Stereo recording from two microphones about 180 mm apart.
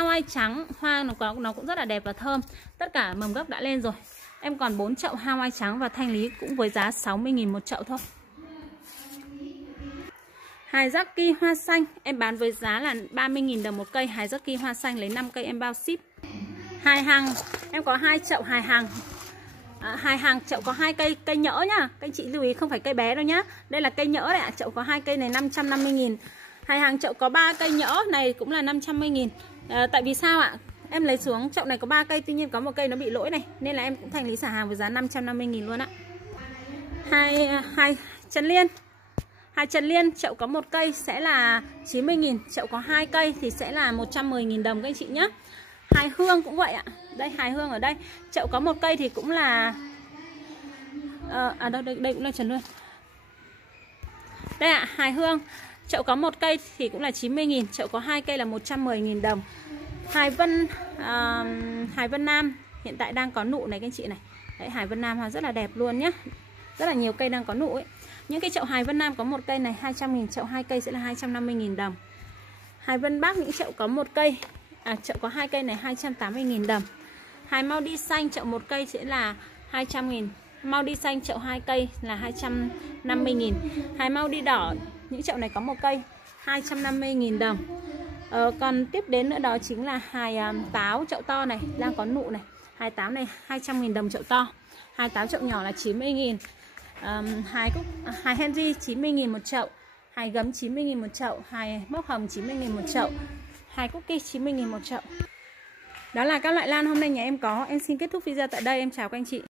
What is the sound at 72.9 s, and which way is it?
A woman's voice, 15° right (ahead or behind).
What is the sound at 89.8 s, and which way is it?
A woman's voice, 10° right (ahead or behind).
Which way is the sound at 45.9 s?
15° right (ahead or behind).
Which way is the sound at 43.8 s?
20° right (ahead or behind).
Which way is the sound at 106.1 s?
5° right (ahead or behind).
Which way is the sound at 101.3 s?
5° right (ahead or behind).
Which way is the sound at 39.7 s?
5° right (ahead or behind).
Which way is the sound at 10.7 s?
10° right (ahead or behind).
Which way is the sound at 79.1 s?
Centre (ahead or behind).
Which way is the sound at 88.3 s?
20° right (ahead or behind).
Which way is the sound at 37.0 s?
25° right (ahead or behind).